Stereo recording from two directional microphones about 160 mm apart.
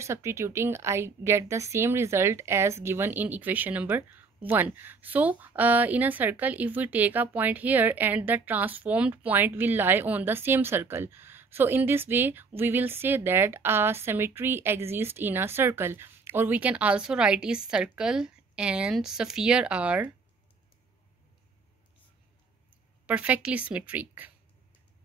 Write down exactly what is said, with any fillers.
substituting, I get the same result as given in equation number one. So uh, in a circle, if we take a point here and the transformed point will lie on the same circle, so in this way we will say that a symmetry exists in a circle, or we can also write is circle and sphere are perfectly symmetric.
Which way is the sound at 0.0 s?
15° right (ahead or behind).